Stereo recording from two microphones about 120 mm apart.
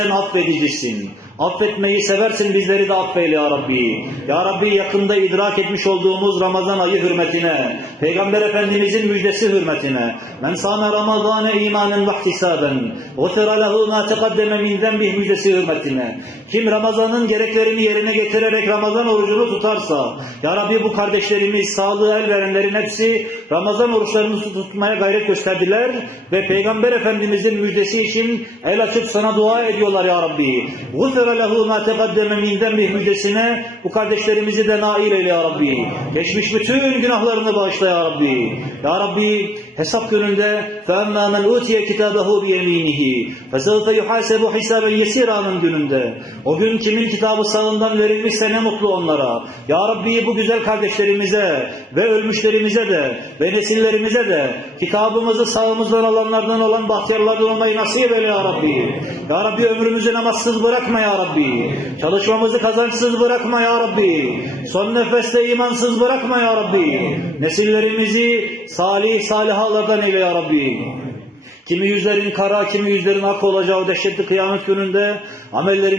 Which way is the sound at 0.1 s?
25° right (ahead or behind).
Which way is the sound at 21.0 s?
20° right (ahead or behind).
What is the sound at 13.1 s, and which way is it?
A man's voice, 20° right (ahead or behind).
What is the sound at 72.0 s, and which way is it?
A man's voice, 20° right (ahead or behind).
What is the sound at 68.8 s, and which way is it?
A man's voice, 25° right (ahead or behind).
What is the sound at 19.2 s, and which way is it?
A man's voice, 20° right (ahead or behind).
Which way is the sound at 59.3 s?
20° right (ahead or behind).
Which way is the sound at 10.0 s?
30° right (ahead or behind).